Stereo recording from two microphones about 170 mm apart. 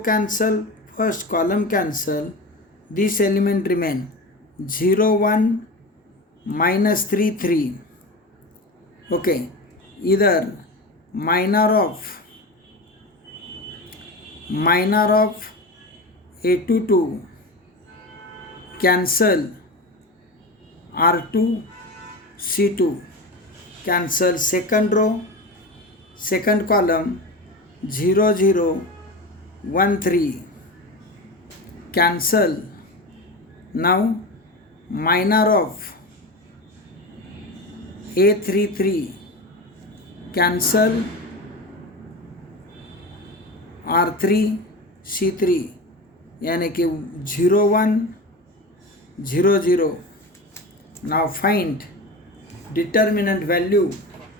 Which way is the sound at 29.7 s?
55° left (ahead or behind).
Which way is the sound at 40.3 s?
60° left (ahead or behind).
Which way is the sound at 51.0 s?
60° left (ahead or behind).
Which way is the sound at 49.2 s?
55° left (ahead or behind).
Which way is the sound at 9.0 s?
55° left (ahead or behind).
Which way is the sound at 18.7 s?
60° left (ahead or behind).